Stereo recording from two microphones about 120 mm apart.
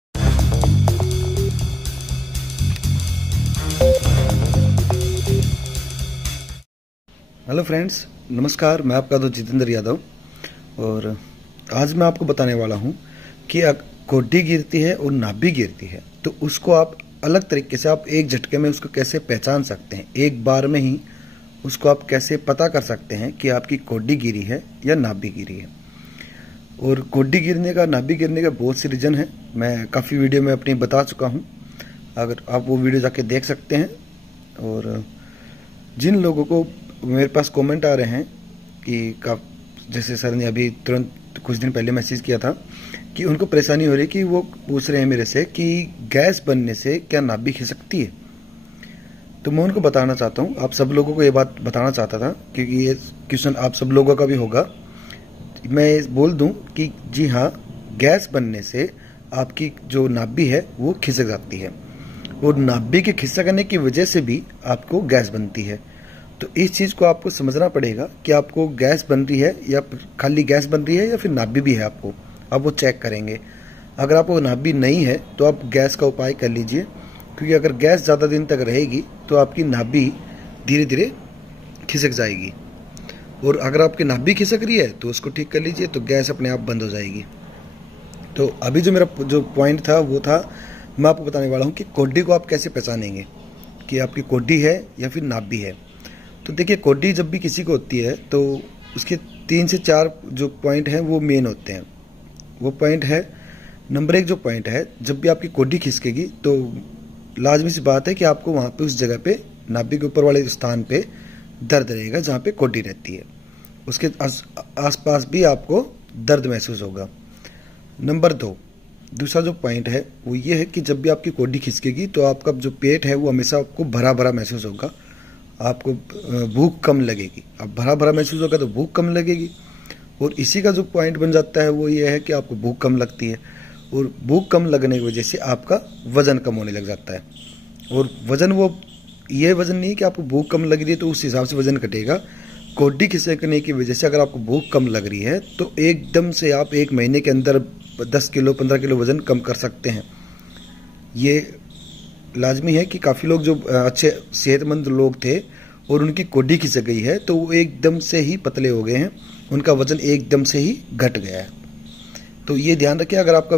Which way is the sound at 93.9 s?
20° right (ahead or behind).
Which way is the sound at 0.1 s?
Centre (ahead or behind).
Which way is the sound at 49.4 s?
20° right (ahead or behind).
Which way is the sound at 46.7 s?
20° right (ahead or behind).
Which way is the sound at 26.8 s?
20° right (ahead or behind).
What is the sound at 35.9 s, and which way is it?
A man's voice, 20° right (ahead or behind).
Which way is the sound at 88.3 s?
25° right (ahead or behind).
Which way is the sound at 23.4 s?
20° right (ahead or behind).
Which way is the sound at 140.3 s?
15° right (ahead or behind).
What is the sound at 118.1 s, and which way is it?
Speech, 20° right (ahead or behind).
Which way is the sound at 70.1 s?
15° right (ahead or behind).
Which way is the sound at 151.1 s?
20° right (ahead or behind).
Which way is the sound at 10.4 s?
20° right (ahead or behind).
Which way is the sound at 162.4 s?
20° right (ahead or behind).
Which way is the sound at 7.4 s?
20° right (ahead or behind).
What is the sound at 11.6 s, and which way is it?
Speech, 20° right (ahead or behind).